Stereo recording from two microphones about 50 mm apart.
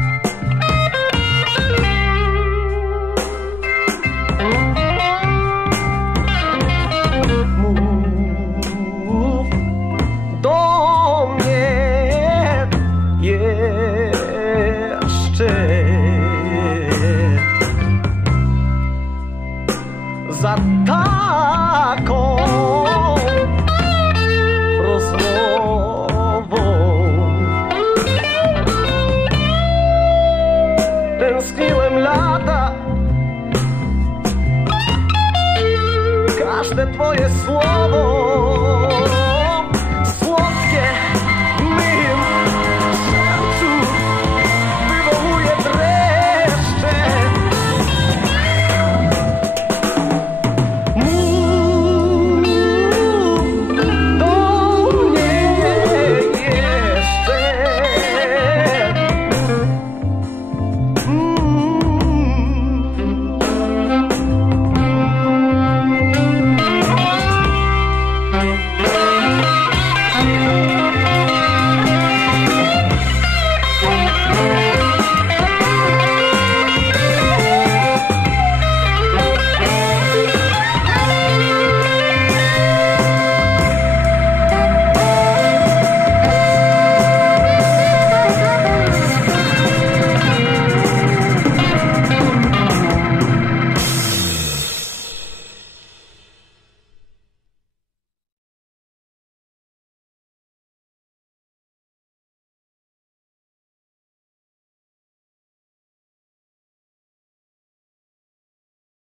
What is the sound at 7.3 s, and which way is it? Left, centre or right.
Music, right.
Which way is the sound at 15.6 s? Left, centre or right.
Right.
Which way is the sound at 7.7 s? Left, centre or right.
Centre.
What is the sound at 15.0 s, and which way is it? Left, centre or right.
Music, right.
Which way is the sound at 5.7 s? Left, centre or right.
Right.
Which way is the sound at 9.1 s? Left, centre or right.
Right.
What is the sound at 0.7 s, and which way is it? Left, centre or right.
Music, right.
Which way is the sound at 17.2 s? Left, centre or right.
Right.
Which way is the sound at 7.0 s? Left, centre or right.
Right.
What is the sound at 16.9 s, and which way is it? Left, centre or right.
Music, right.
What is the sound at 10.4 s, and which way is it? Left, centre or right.
Music, right.